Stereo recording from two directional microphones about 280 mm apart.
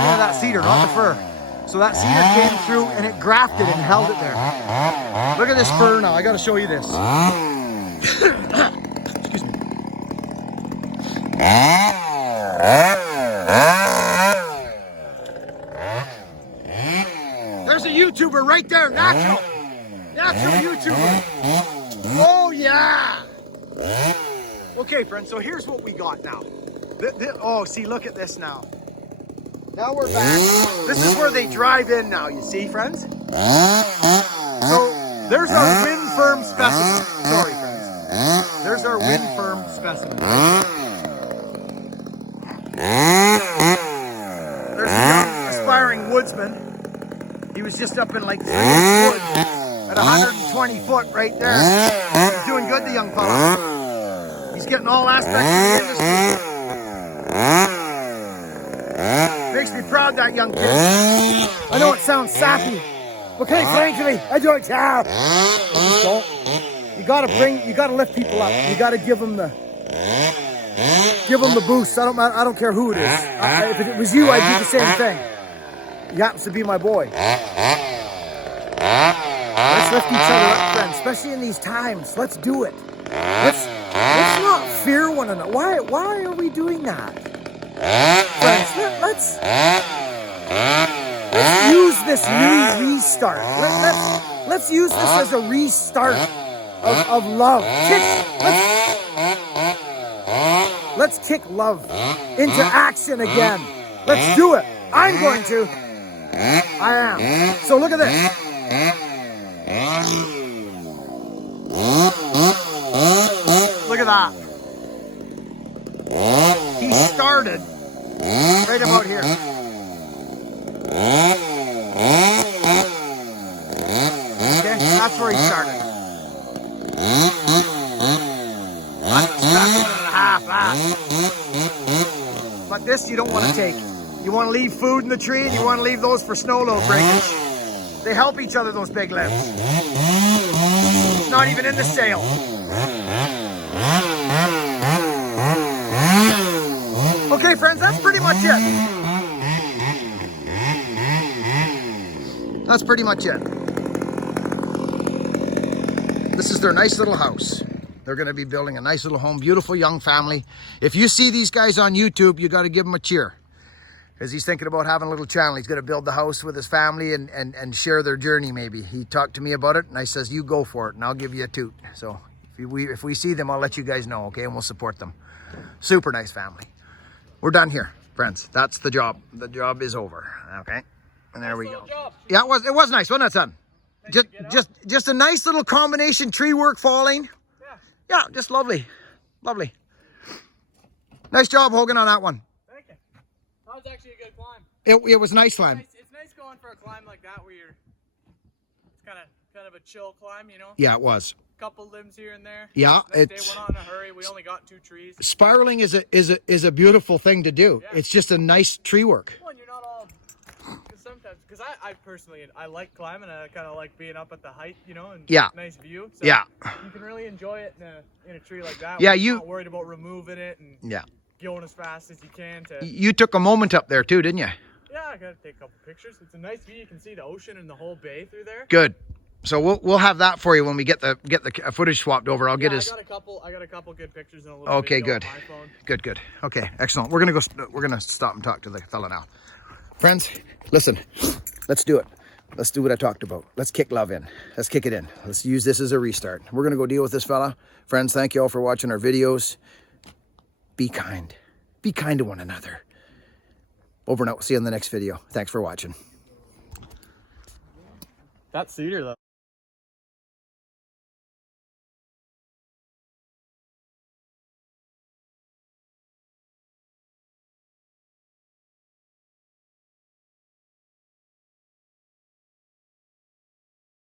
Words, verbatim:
into that cedar, not the fir. So that cedar came through and it grafted and held it there. Look at this fir now. I got to show you this. Excuse me. There's a YouTuber right there. Natural. Natural YouTuber. Oh, yeah. Okay, friends. So here's what we got now. The, the, oh, see, look at this now. Now we're back. This is where they drive in now, you see, friends? So there's our wind firm specimen. Sorry, friends. There's our wind firm specimen. There's a young aspiring woodsman. He was just up in like three inch wood at one hundred twenty foot right there. He's doing good, the young fella. He's getting all aspects of the industry. Makes me proud, that young kid. I know it sounds sappy, but can you explain to me? I don't care. Don't. You gotta bring. You gotta lift people up. You gotta give them the, give them the boost. I don't. I don't care who it is. I, if it was you, I'd do the same thing. He happens to be my boy. Let's lift each other up, friends, especially in these times. Let's do it. Let's let's not fear one another. Why why are we doing that? Friends, let, let's, let's use this new restart. Let, let's, let's use this as a restart of, of love. Kick, let's, let's kick love into action again. Let's do it. I'm going to. I am. So look at this. Look at that. He started right about here. Okay, that's where he started. I'm expecting it at half ass. But this you don't want to take. You want to leave food in the tree and you want to leave those for snow load breakage. They help each other, those big limbs. It's not even in the sale. Okay, friends, that's pretty much it. That's pretty much it. This is their nice little house. They're going to be building a nice little home, beautiful young family. If you see these guys on YouTube, you got to give them a cheer. Because he's thinking about having a little channel. He's going to build the house with his family and, and, and share their journey maybe. He talked to me about it and I says, you go for it and I'll give you a toot. So if we, if we see them, I'll let you guys know, okay? And we'll support them. Super nice family. We're done here, friends. That's the job. The job is over. Okay, and there nice we go. Job. Yeah, it was. It was nice, wasn't it, son? Just, just, just a nice little combination. Tree work falling. Yeah. Yeah, just lovely, lovely. Nice job, Hogan, on that one. Thank you. That was actually a good climb. It, it was a nice climb. It's nice, it's nice going for a climb like that where you're. It's kind of, kind of a chill climb, you know. Yeah, it was. Couple limbs here and there. Yeah, it's. They went on in a hurry. We only got two trees. Spiraling is a is a is a beautiful thing to do. Yeah. It's just a nice tree work. Well, you're not all. Cause sometimes, because I, I personally I like climbing. I kind of like being up at the height, you know, and yeah, nice view. So yeah, you can really enjoy it in a in a tree like that. Yeah, you. Not worried about removing it and yeah, going as fast as you can to. You took a moment up there too, didn't you? Yeah, I got to take a couple pictures. It's a nice view. You can see the ocean and the whole bay through there. Good. So we'll we'll have that for you when we get the get the footage swapped over. I'll yeah, get his. I got a couple. I got a couple good pictures and a little. Okay, video good. On my phone. Good, good. Okay, excellent. We're gonna go. We're gonna stop and talk to the fella now. Friends, listen. Let's do it. Let's do what I talked about. Let's kick love in. Let's kick it in. Let's use this as a restart. We're gonna go deal with this fella. Friends, thank you all for watching our videos. Be kind. Be kind to one another. Over and out. We'll see you in the next video. Thanks for watching. That cedar though.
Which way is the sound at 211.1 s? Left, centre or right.
Centre.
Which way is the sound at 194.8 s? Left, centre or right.
Left.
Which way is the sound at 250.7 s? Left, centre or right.
Centre.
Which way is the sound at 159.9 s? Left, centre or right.
Centre.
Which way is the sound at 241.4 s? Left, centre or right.
Centre.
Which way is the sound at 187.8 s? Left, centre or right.
Centre.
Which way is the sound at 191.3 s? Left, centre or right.
Centre.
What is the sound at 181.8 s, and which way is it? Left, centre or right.
A man's voice, left.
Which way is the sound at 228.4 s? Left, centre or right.
Centre.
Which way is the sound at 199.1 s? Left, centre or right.
Centre.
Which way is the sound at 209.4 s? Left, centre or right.
Centre.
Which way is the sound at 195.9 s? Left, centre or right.
Centre.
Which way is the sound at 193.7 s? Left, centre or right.
Centre.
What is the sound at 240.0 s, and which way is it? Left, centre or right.
Speech, left.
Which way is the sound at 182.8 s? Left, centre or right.
Centre.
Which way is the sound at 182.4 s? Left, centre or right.
Centre.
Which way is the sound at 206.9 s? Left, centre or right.
Left.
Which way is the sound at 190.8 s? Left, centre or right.
Left.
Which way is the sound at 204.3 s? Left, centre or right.
Centre.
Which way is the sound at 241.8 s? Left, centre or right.
Centre.